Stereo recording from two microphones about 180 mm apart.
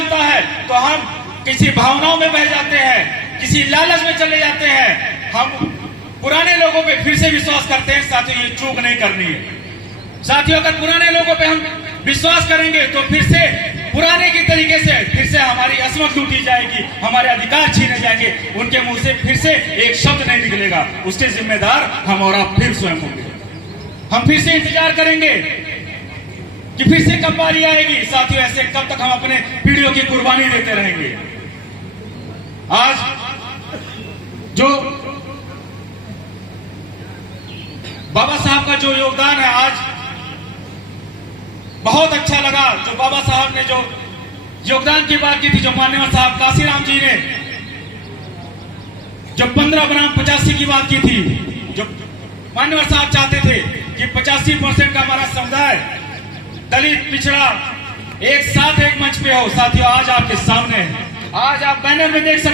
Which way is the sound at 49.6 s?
25° right (ahead or behind).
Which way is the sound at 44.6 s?
25° right (ahead or behind).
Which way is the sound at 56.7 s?
25° right (ahead or behind).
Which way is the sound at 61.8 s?
25° right (ahead or behind).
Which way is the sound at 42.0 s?
25° right (ahead or behind).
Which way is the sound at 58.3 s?
25° right (ahead or behind).